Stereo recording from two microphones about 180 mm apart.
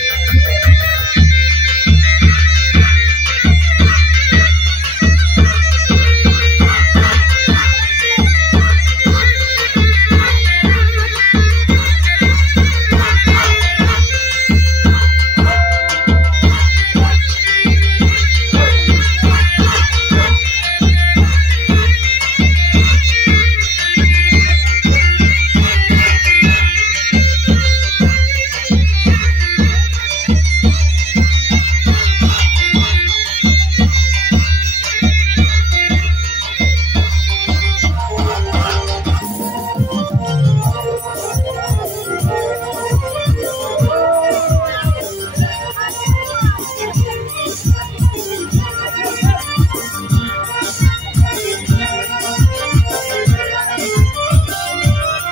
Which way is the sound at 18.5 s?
25° right (ahead or behind).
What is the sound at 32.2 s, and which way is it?
Music, 35° right (ahead or behind).